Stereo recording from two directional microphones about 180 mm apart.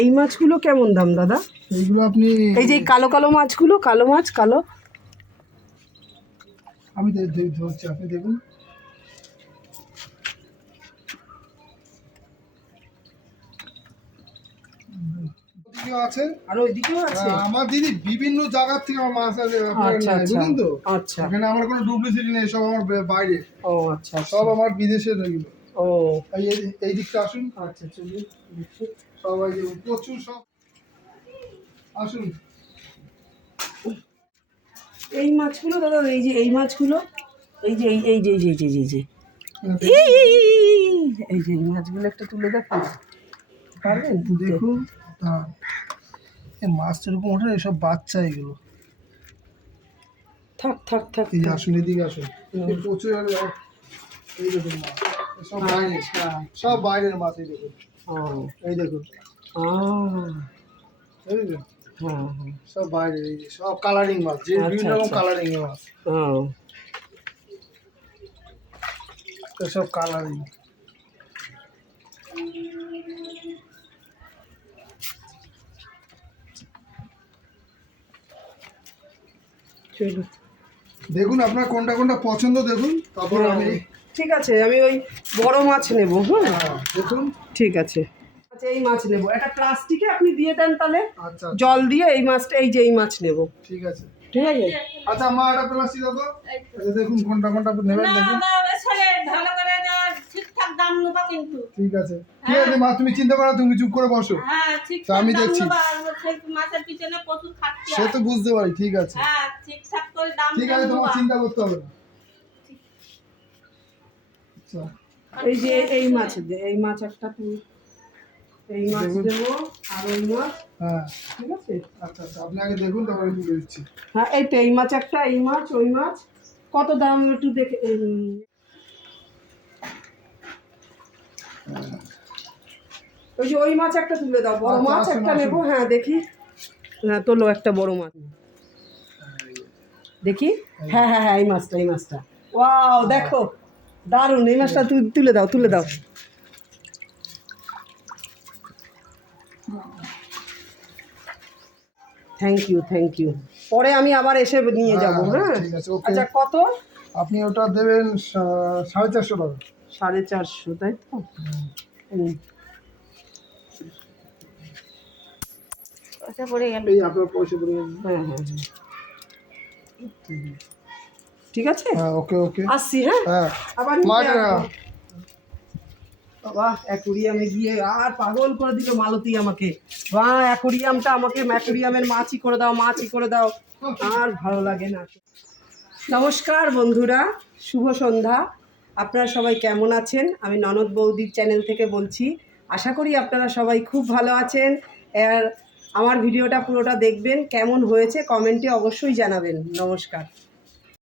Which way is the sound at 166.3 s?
10° left (ahead or behind).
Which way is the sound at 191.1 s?
15° right (ahead or behind).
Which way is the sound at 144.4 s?
30° right (ahead or behind).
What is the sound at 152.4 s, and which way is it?
Speech, 15° right (ahead or behind).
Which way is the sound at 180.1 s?
15° right (ahead or behind).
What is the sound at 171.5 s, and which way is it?
Speech, 10° right (ahead or behind).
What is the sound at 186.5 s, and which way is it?
Speech, 25° right (ahead or behind).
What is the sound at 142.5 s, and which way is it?
Speech, 20° right (ahead or behind).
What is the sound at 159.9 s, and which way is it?
Speech, 5° right (ahead or behind).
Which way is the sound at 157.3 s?
15° right (ahead or behind).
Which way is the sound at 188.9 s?
25° right (ahead or behind).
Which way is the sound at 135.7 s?
15° right (ahead or behind).